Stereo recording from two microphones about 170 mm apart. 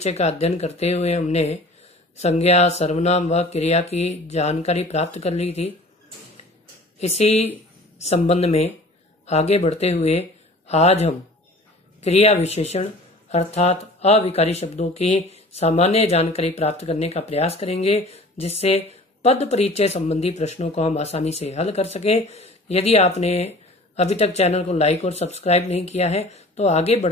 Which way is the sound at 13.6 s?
40° left (ahead or behind).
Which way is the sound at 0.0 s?
40° left (ahead or behind).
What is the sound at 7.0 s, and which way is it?
A woman's voice, 40° left (ahead or behind).